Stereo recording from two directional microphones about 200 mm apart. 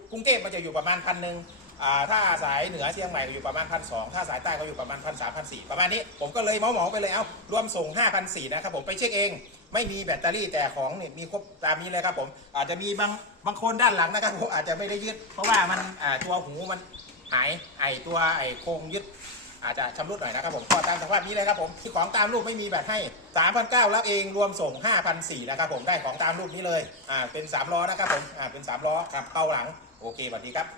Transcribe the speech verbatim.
กรุงเทพมันจะอยู่ประมาณพันหนึ่งถ้าสายเหนือเชียงใหม่ก็อยู่ประมาณพันสองถ้าสายใต้ก็อยู่ประมาณพันสามพันสี่ประมาณนี้ผมก็เลยเมาๆไปเลยเอารวมส่งห้าพันสี่นะครับผมไปเช็คเองไม่มีแบตเตอรี่แต่ของนี่มีครบตามนี้เลยครับผมอาจจะมีบางบางคนด้านหลังนะครับผมอาจจะไม่ได้ยึดเพราะว่ามันตัวหูมันหายไอตัวไอโครงยึดอาจจะชำรุดหน่อยนะครับผมก็ตามสภาพนี้เลยครับผมที่ของตามรูปไม่มีแบตให้ สามพันเก้าร้อย แล้วเองรวมส่ง ห้าพันสี่ร้อย นะครับผมได้ของตามรูปนี้เลยอ่าเป็นสามล้อนะครับผมอ่าเป็นสามล้อกับเกาหลังโอเคสวัสดีครับ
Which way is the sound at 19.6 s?
20° right (ahead or behind).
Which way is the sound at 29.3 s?
20° right (ahead or behind).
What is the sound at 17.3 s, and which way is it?
Speech, 20° right (ahead or behind).